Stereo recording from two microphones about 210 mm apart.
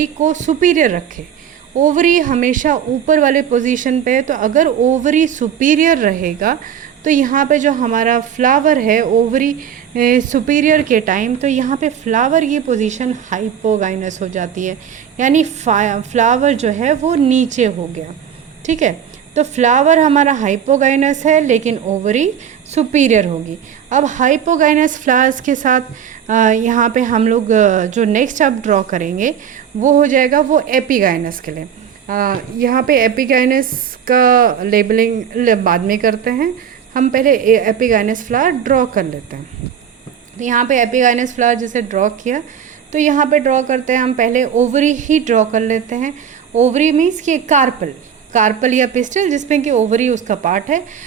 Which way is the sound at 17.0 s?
35° right (ahead or behind).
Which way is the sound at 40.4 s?
35° right (ahead or behind).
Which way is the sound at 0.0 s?
35° right (ahead or behind).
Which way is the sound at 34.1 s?
40° right (ahead or behind).